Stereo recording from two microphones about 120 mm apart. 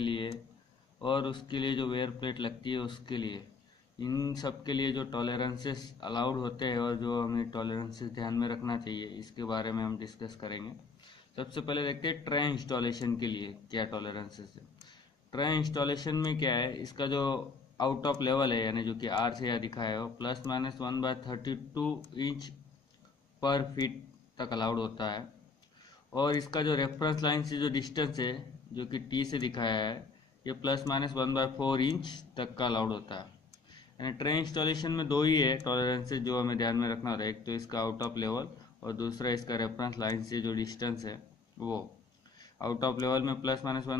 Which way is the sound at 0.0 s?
45° left (ahead or behind).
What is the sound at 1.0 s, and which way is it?
A man's voice, 40° left (ahead or behind).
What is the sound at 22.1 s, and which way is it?
Speech, 35° left (ahead or behind).